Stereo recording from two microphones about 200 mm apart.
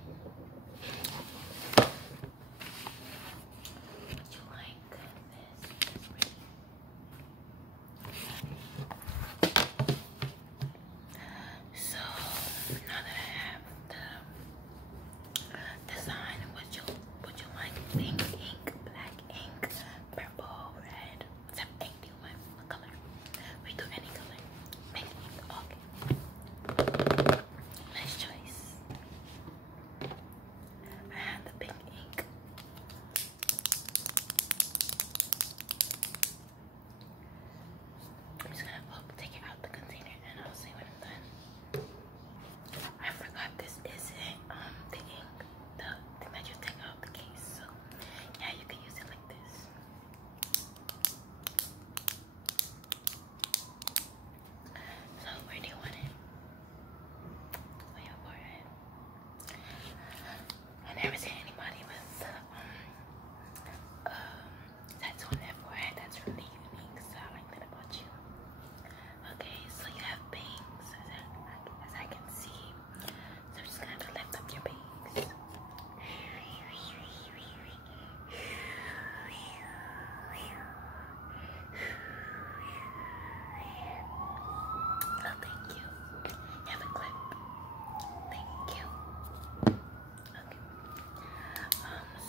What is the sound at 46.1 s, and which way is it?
Whispering, centre (ahead or behind).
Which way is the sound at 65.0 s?
Centre (ahead or behind).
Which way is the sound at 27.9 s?
Centre (ahead or behind).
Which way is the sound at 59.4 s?
Centre (ahead or behind).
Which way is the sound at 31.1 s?
Centre (ahead or behind).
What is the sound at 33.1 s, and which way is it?
Crushing, 5° right (ahead or behind).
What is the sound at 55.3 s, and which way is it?
Whispering, centre (ahead or behind).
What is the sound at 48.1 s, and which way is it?
Whispering, centre (ahead or behind).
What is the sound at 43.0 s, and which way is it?
Whispering, centre (ahead or behind).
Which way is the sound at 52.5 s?
20° right (ahead or behind).